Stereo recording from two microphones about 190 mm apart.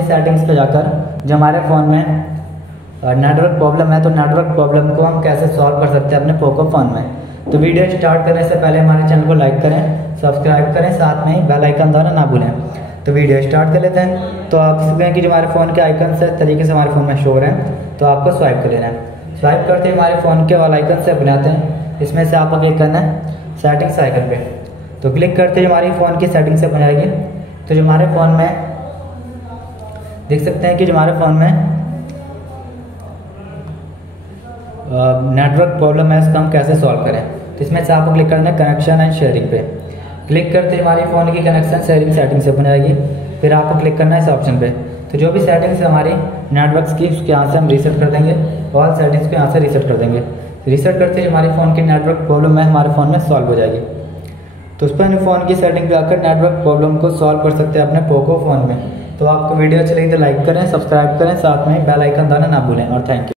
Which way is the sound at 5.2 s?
60° right (ahead or behind).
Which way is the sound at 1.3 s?
15° right (ahead or behind).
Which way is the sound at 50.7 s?
50° right (ahead or behind).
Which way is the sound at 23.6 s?
40° right (ahead or behind).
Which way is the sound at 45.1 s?
60° right (ahead or behind).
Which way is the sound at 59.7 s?
50° right (ahead or behind).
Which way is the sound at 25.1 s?
55° right (ahead or behind).